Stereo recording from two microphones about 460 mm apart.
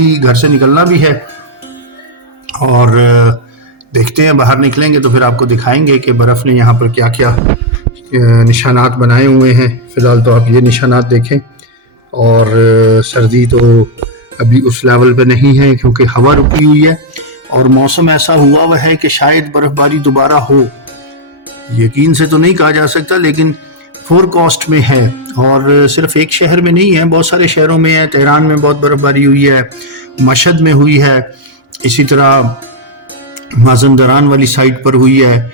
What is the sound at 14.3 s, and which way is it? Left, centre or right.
A man's voice, right.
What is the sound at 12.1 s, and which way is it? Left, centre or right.
Mantra, right.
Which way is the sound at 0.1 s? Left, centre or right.
Right.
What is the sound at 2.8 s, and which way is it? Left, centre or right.
A man's voice, right.